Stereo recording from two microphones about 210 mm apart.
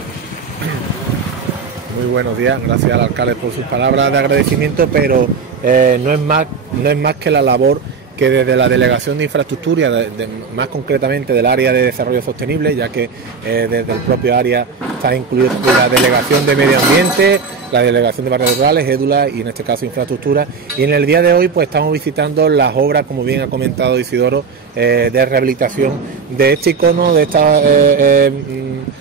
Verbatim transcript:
Muy buenos días, gracias al alcalde por sus palabras de agradecimiento, pero eh, no es más, no es más que la labor que desde la Delegación de Infraestructura, de, de, más concretamente del área de Desarrollo Sostenible, ya que eh, desde el propio área está incluida la Delegación de Medio Ambiente, la Delegación de Barrios Rurales, Édula y en este caso Infraestructura. Y en el día de hoy pues estamos visitando las obras, como bien ha comentado Isidoro, eh, de rehabilitación de este icono, de esta... Eh, eh,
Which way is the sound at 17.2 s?
55° right (ahead or behind).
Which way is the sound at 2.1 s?
60° right (ahead or behind).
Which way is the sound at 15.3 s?
45° right (ahead or behind).